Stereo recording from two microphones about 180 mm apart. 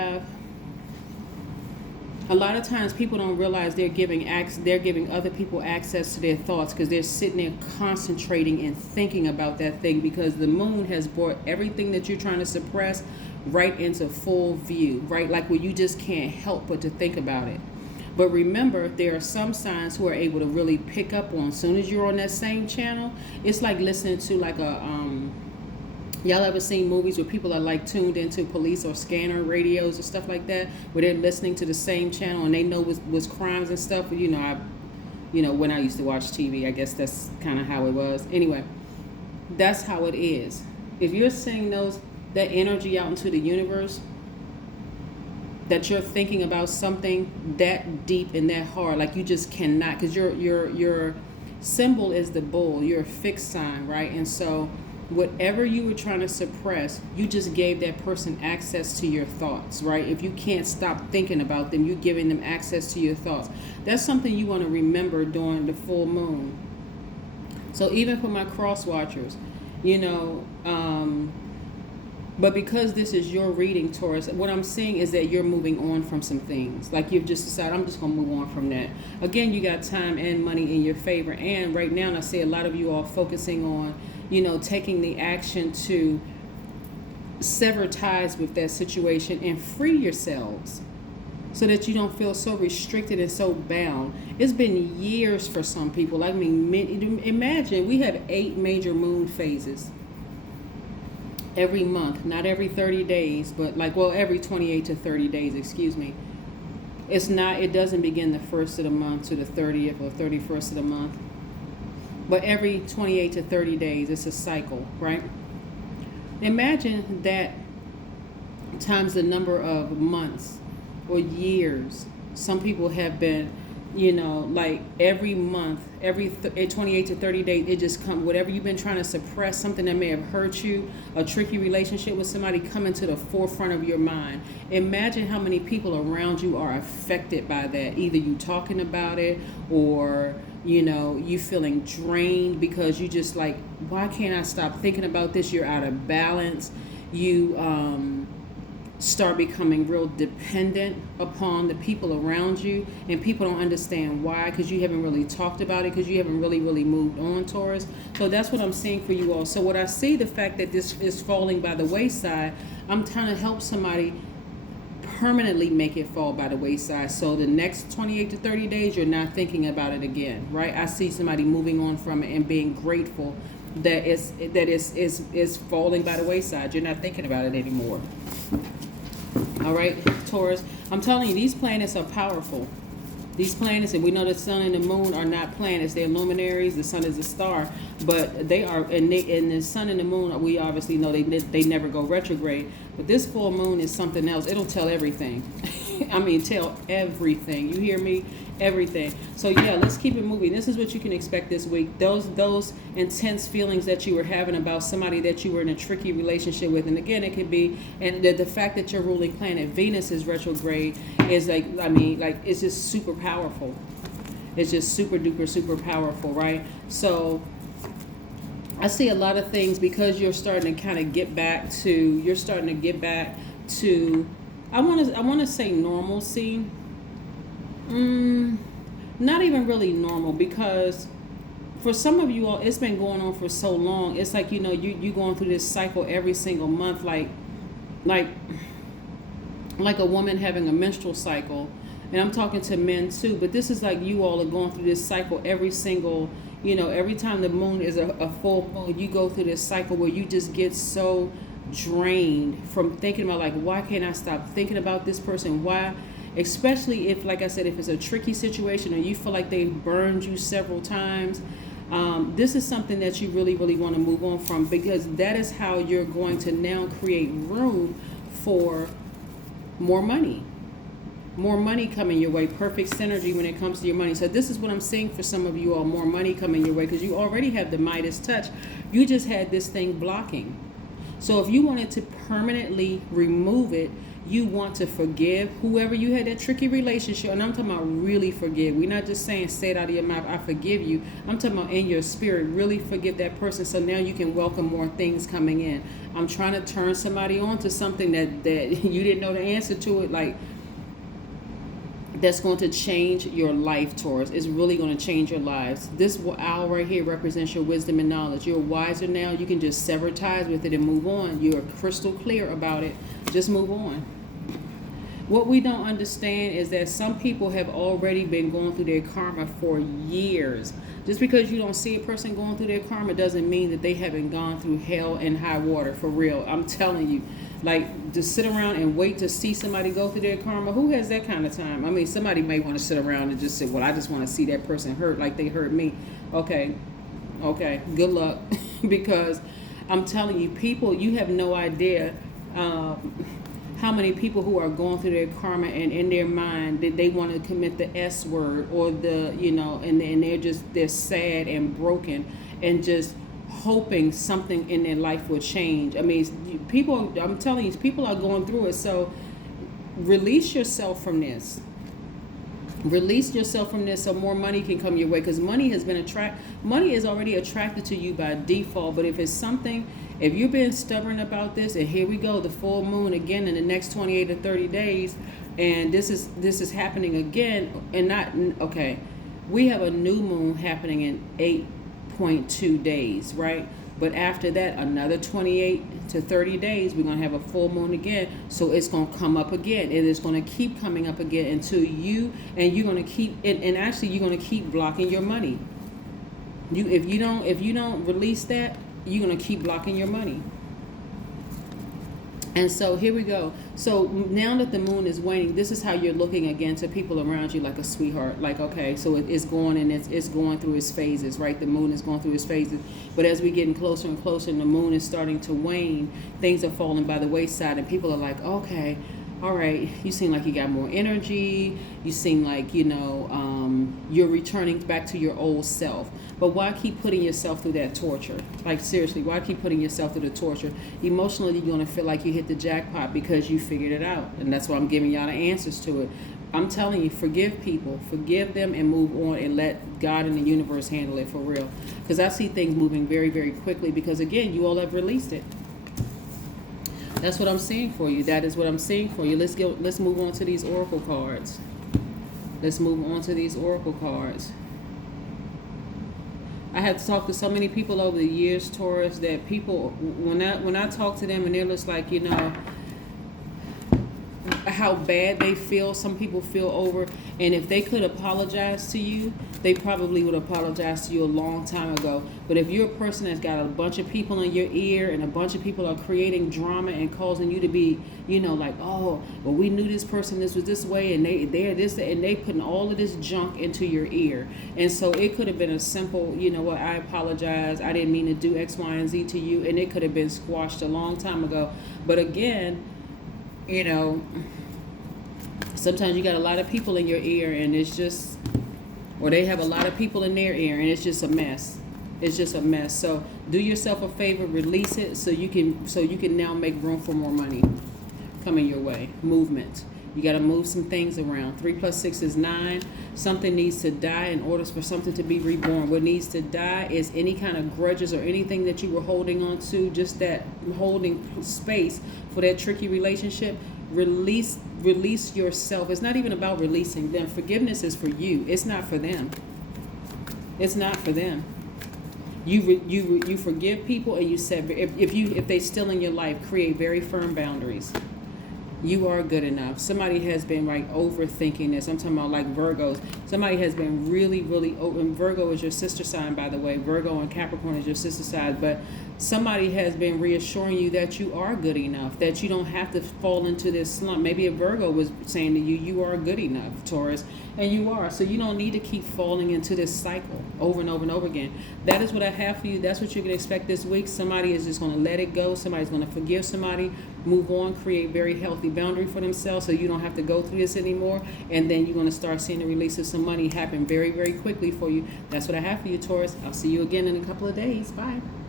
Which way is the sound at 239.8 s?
45° left (ahead or behind).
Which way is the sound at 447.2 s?
50° left (ahead or behind).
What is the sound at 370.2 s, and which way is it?
A woman's voice, 45° left (ahead or behind).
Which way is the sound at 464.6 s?
50° left (ahead or behind).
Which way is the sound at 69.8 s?
45° left (ahead or behind).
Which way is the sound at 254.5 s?
45° left (ahead or behind).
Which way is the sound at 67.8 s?
50° left (ahead or behind).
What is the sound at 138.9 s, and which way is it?
A woman's voice, 45° left (ahead or behind).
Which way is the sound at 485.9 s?
45° left (ahead or behind).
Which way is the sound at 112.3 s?
45° left (ahead or behind).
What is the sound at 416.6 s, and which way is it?
Speech, 45° left (ahead or behind).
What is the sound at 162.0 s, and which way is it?
A woman's voice, 50° left (ahead or behind).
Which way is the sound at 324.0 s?
45° left (ahead or behind).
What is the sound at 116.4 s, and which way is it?
Speech, 45° left (ahead or behind).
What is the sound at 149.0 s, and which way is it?
A woman's voice, 50° left (ahead or behind).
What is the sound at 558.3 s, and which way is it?
Speech, 45° left (ahead or behind).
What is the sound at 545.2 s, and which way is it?
A woman's voice, 45° left (ahead or behind).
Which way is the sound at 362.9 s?
45° left (ahead or behind).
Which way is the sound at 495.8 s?
45° left (ahead or behind).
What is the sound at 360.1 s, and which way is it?
A woman's voice, 45° left (ahead or behind).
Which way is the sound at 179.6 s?
45° left (ahead or behind).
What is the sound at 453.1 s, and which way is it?
Speech, 45° left (ahead or behind).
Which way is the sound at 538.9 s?
50° left (ahead or behind).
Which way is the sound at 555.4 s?
50° left (ahead or behind).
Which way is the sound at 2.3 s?
45° left (ahead or behind).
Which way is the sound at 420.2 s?
45° left (ahead or behind).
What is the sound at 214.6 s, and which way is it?
A woman's voice, 45° left (ahead or behind).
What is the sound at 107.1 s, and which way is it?
Speech, 45° left (ahead or behind).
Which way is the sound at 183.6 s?
45° left (ahead or behind).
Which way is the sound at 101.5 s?
45° left (ahead or behind).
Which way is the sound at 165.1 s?
45° left (ahead or behind).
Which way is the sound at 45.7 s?
45° left (ahead or behind).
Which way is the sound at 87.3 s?
50° left (ahead or behind).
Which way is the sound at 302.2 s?
45° left (ahead or behind).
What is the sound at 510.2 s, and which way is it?
Speech, 50° left (ahead or behind).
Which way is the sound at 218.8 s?
45° left (ahead or behind).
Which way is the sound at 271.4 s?
45° left (ahead or behind).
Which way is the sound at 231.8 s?
45° left (ahead or behind).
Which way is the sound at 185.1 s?
45° left (ahead or behind).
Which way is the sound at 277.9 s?
50° left (ahead or behind).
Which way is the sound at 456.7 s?
50° left (ahead or behind).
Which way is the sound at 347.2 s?
45° left (ahead or behind).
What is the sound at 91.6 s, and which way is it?
Speech, 45° left (ahead or behind).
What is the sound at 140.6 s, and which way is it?
A woman's voice, 50° left (ahead or behind).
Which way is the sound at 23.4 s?
45° left (ahead or behind).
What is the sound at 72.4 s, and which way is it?
Speech, 45° left (ahead or behind).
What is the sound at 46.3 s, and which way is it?
Speech, 45° left (ahead or behind).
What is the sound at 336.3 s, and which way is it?
Speech, 45° left (ahead or behind).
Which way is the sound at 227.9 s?
40° left (ahead or behind).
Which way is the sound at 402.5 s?
45° left (ahead or behind).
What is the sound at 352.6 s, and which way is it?
A woman's voice, 45° left (ahead or behind).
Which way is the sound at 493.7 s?
50° left (ahead or behind).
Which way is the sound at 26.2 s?
45° left (ahead or behind).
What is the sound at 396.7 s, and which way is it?
A woman's voice, 45° left (ahead or behind).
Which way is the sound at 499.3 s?
55° left (ahead or behind).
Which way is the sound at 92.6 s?
45° left (ahead or behind).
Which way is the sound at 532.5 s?
45° left (ahead or behind).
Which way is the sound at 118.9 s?
45° left (ahead or behind).